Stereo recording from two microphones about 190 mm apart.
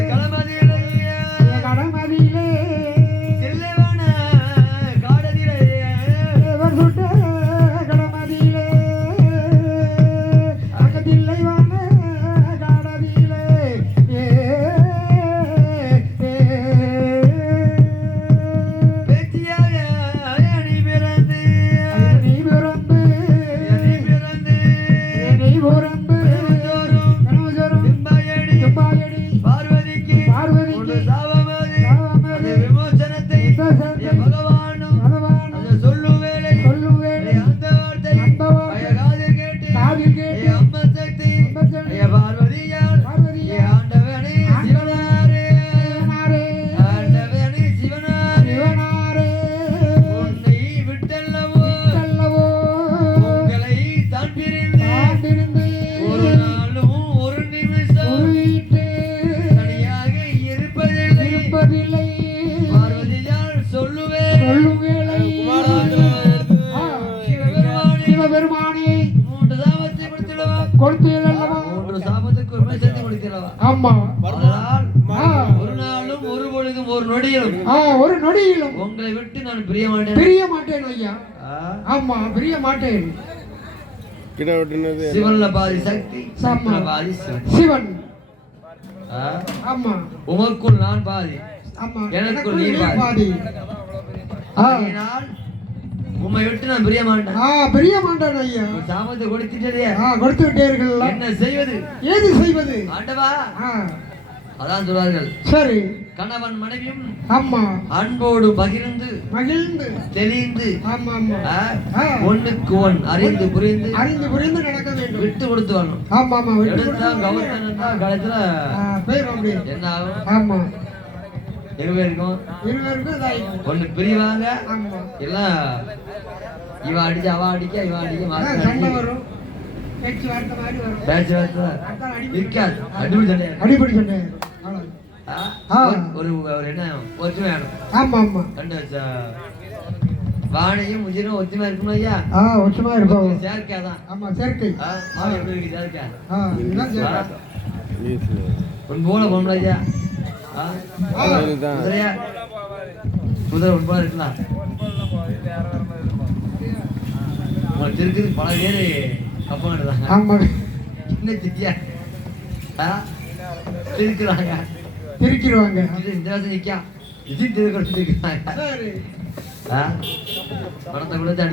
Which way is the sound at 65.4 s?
35° right (ahead or behind).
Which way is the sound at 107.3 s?
25° left (ahead or behind).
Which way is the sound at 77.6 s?
25° left (ahead or behind).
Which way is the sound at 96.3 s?
25° left (ahead or behind).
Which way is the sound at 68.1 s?
25° left (ahead or behind).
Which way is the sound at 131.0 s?
20° left (ahead or behind).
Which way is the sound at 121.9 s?
20° left (ahead or behind).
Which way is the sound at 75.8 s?
25° left (ahead or behind).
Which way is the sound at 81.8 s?
20° left (ahead or behind).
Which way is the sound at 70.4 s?
20° left (ahead or behind).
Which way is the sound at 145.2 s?
20° left (ahead or behind).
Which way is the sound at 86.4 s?
20° left (ahead or behind).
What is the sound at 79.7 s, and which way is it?
A woman's voice, 25° left (ahead or behind).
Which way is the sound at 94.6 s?
20° left (ahead or behind).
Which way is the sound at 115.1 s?
20° left (ahead or behind).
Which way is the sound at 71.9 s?
20° left (ahead or behind).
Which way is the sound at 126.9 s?
20° left (ahead or behind).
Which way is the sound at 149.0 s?
20° left (ahead or behind).